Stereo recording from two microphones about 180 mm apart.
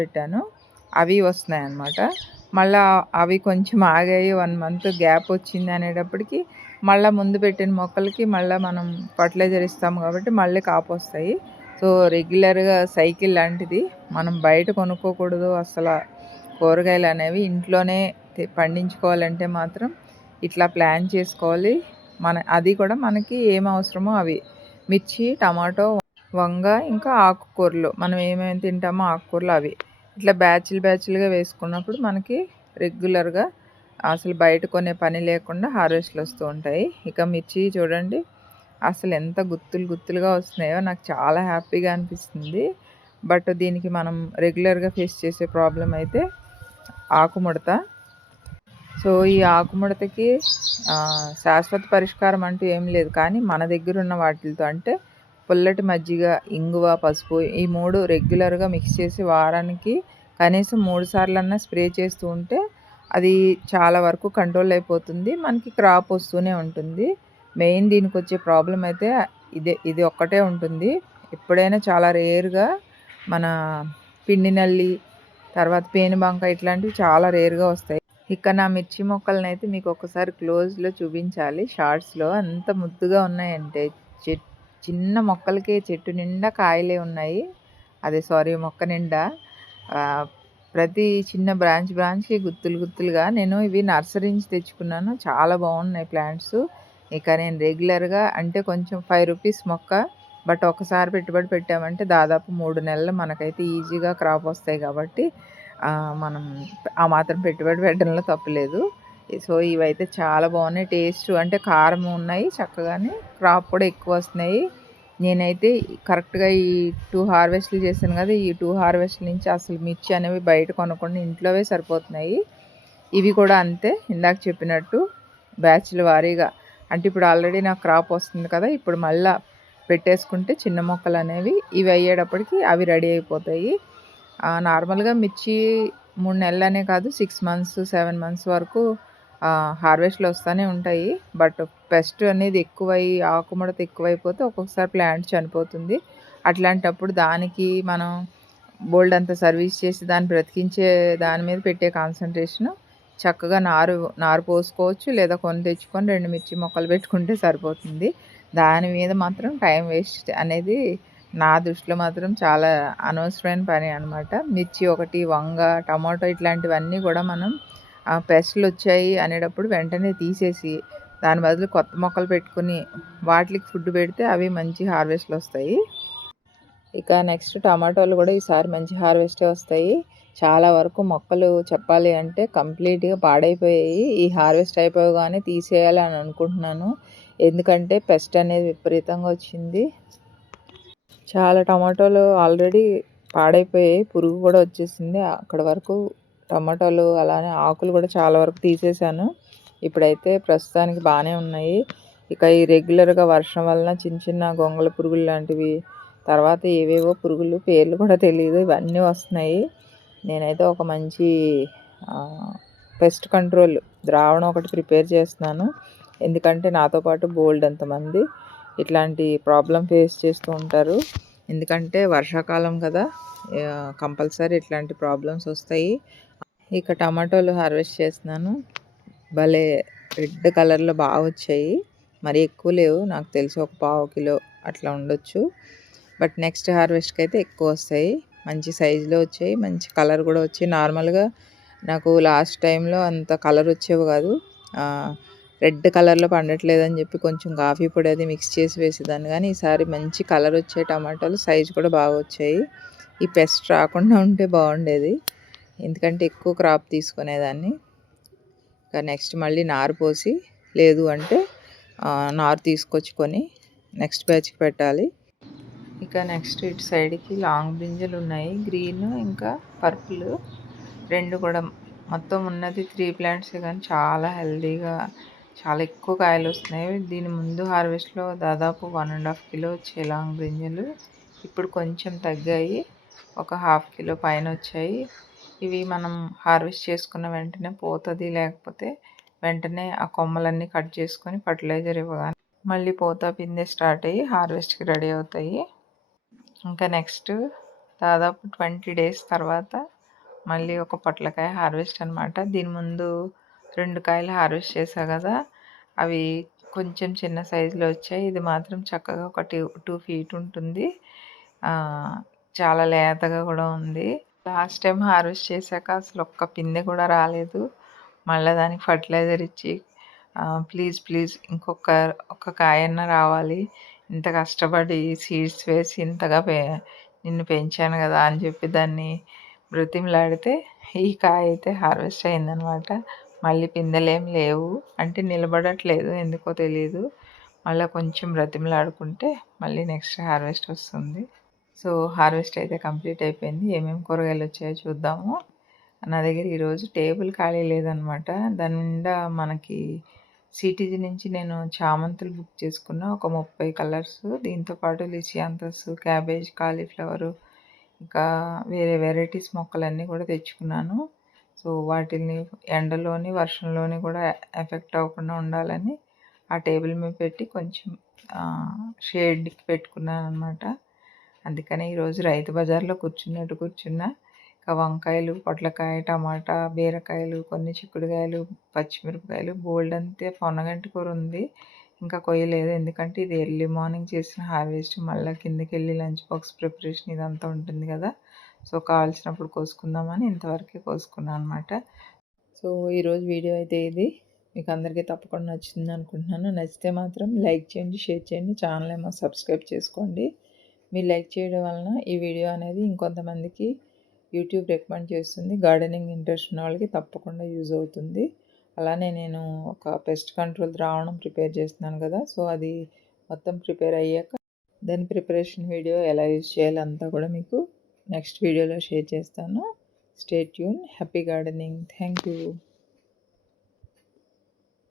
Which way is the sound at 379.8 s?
10° left (ahead or behind).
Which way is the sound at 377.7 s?
10° left (ahead or behind).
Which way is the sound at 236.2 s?
5° right (ahead or behind).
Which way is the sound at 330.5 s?
10° left (ahead or behind).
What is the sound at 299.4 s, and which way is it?
Speech, 20° left (ahead or behind).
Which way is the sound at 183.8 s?
20° left (ahead or behind).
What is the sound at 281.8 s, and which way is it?
Speech, 5° left (ahead or behind).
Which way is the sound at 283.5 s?
5° left (ahead or behind).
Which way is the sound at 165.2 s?
10° right (ahead or behind).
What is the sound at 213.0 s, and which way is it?
Speech, 15° right (ahead or behind).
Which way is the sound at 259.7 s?
5° right (ahead or behind).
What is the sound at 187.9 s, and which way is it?
Speech, 30° right (ahead or behind).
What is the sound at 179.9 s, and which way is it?
Speech, 25° right (ahead or behind).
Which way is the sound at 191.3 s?
20° right (ahead or behind).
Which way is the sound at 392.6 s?
5° left (ahead or behind).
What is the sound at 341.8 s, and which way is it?
Speech, 5° left (ahead or behind).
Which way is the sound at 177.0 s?
30° right (ahead or behind).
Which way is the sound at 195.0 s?
20° right (ahead or behind).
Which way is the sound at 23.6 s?
15° right (ahead or behind).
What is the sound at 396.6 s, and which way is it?
Speech, 40° right (ahead or behind).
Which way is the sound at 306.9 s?
10° left (ahead or behind).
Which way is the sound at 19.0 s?
15° right (ahead or behind).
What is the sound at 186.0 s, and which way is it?
A woman's voice, 30° right (ahead or behind).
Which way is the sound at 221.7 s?
15° left (ahead or behind).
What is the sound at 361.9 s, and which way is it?
Speech, 10° left (ahead or behind).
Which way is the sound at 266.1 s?
10° left (ahead or behind).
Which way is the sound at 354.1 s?
10° left (ahead or behind).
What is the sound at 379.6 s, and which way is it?
Speech, 25° left (ahead or behind).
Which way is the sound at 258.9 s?
5° right (ahead or behind).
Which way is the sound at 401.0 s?
5° left (ahead or behind).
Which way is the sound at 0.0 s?
15° right (ahead or behind).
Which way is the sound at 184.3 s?
25° right (ahead or behind).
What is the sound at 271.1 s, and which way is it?
A woman's voice, 10° left (ahead or behind).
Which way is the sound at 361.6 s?
20° left (ahead or behind).